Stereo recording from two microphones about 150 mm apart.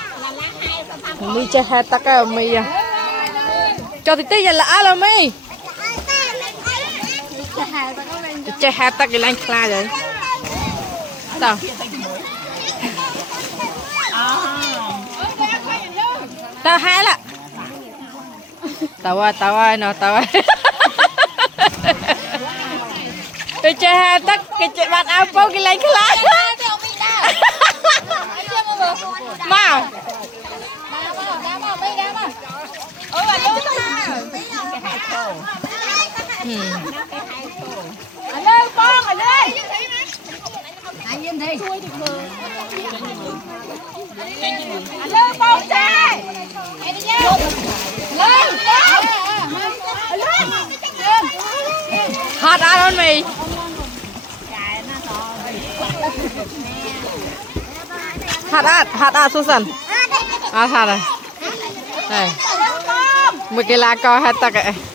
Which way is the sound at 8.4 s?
15° right (ahead or behind).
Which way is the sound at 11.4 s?
Centre (ahead or behind).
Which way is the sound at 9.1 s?
5° left (ahead or behind).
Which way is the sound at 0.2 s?
35° left (ahead or behind).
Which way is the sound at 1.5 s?
25° right (ahead or behind).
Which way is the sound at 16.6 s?
10° right (ahead or behind).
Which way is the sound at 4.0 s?
15° right (ahead or behind).